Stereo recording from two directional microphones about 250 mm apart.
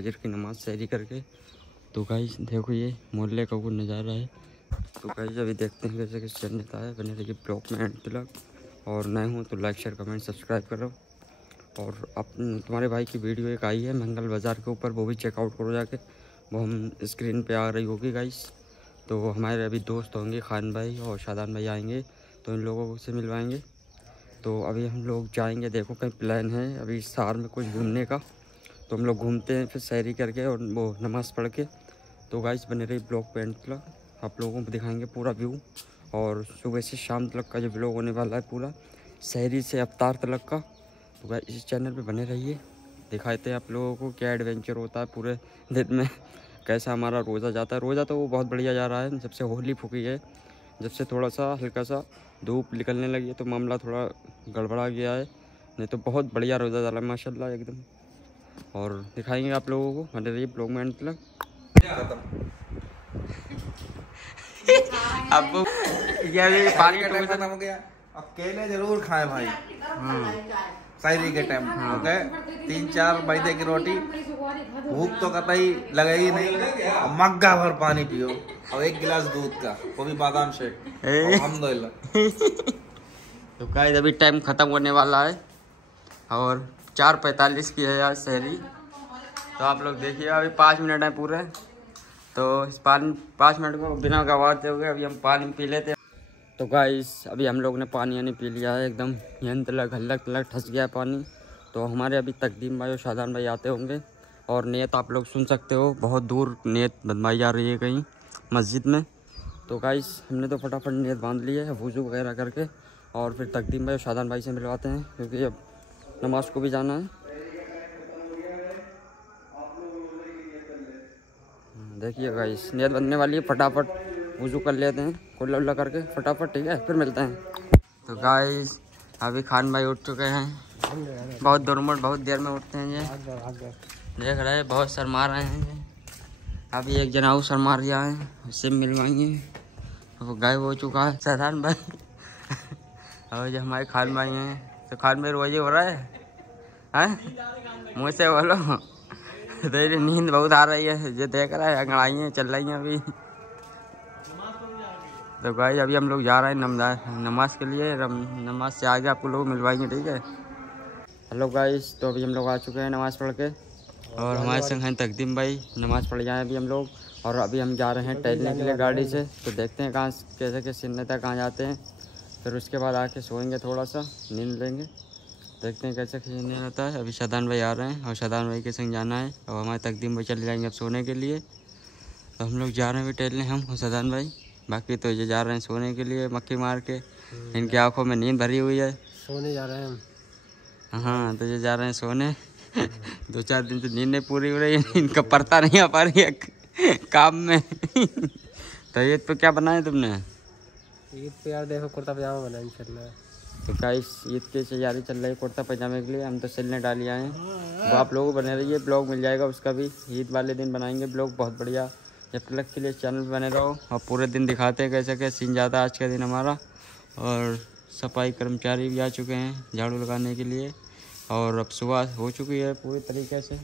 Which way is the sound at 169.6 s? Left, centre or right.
Centre.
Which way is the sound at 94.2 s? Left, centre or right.
Centre.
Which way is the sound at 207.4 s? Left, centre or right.
Right.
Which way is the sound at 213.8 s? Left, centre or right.
Centre.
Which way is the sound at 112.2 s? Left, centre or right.
Centre.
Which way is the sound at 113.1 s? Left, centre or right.
Centre.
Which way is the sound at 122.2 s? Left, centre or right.
Centre.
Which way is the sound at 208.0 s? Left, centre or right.
Centre.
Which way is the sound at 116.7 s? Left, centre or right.
Centre.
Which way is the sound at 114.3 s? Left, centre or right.
Centre.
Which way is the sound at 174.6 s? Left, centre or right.
Centre.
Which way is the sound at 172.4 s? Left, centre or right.
Centre.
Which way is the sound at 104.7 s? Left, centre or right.
Left.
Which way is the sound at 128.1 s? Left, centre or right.
Centre.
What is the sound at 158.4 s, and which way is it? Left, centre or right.
A man's voice, right.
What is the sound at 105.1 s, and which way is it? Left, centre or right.
Speech, centre.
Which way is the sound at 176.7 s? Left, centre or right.
Centre.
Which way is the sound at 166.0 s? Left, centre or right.
Centre.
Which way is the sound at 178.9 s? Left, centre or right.
Centre.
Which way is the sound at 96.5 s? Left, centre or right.
Centre.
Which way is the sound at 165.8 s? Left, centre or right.
Left.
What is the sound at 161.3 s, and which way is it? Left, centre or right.
Speech, centre.